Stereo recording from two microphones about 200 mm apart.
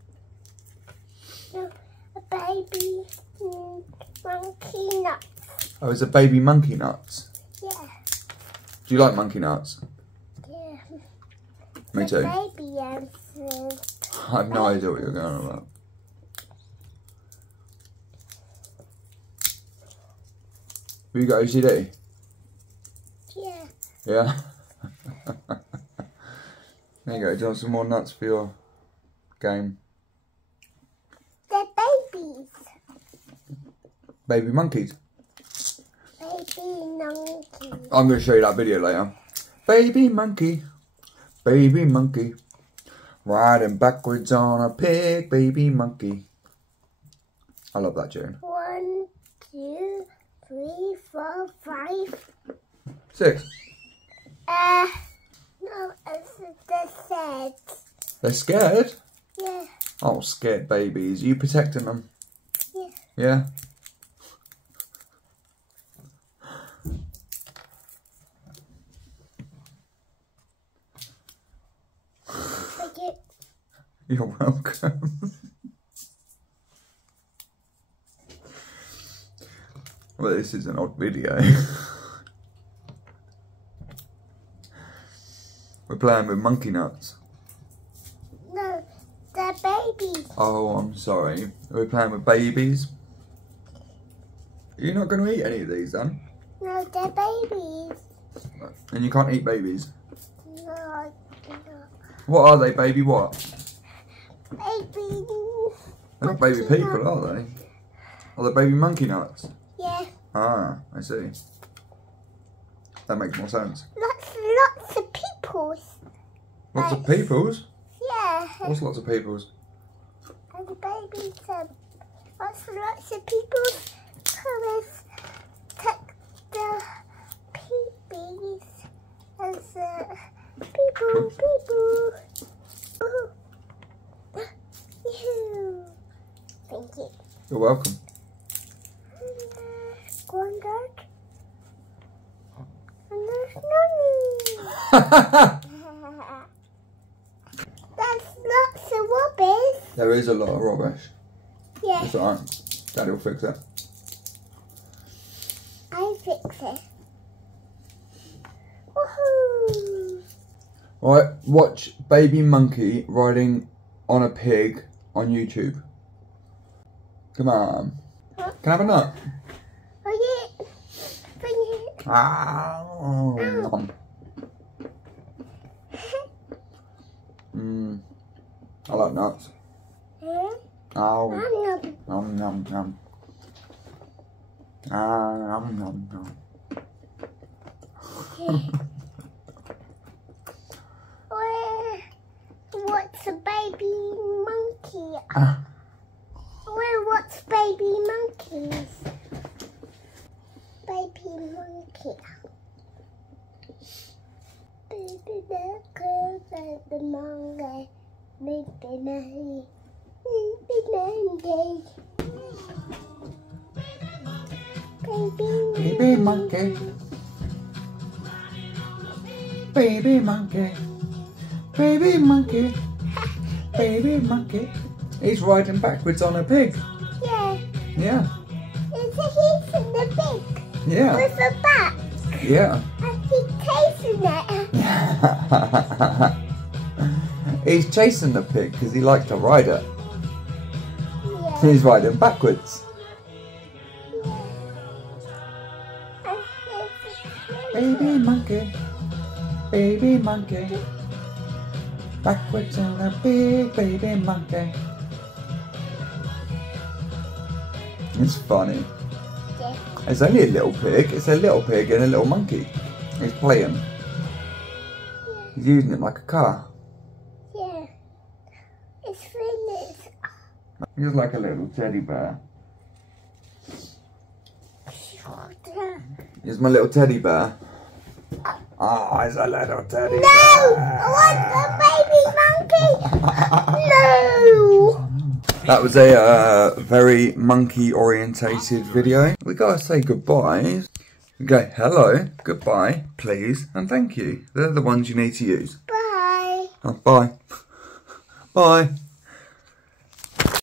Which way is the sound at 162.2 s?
25° right (ahead or behind).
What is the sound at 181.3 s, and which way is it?
A child's voice, 10° right (ahead or behind).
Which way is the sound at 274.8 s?
10° right (ahead or behind).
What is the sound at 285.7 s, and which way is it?
Speech, 10° right (ahead or behind).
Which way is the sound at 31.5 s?
5° left (ahead or behind).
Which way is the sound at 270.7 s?
20° right (ahead or behind).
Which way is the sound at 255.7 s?
35° left (ahead or behind).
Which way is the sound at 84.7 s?
20° right (ahead or behind).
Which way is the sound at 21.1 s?
25° right (ahead or behind).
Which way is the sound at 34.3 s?
20° right (ahead or behind).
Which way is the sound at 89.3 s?
Centre (ahead or behind).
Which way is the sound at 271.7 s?
25° right (ahead or behind).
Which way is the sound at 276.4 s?
20° right (ahead or behind).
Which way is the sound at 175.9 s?
5° right (ahead or behind).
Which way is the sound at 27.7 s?
20° right (ahead or behind).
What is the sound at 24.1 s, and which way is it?
Speech, 25° right (ahead or behind).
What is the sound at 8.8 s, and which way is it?
Speech, 25° right (ahead or behind).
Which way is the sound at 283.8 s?
5° right (ahead or behind).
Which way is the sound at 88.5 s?
Centre (ahead or behind).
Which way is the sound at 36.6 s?
5° left (ahead or behind).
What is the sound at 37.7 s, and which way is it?
Speech, 25° right (ahead or behind).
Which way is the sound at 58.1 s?
30° right (ahead or behind).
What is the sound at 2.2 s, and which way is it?
Hands, 10° left (ahead or behind).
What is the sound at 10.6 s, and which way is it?
Babbling, 10° left (ahead or behind).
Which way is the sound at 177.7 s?
25° right (ahead or behind).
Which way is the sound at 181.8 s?
25° right (ahead or behind).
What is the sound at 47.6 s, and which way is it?
Speech, 25° right (ahead or behind).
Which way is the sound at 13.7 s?
20° right (ahead or behind).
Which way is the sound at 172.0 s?
25° right (ahead or behind).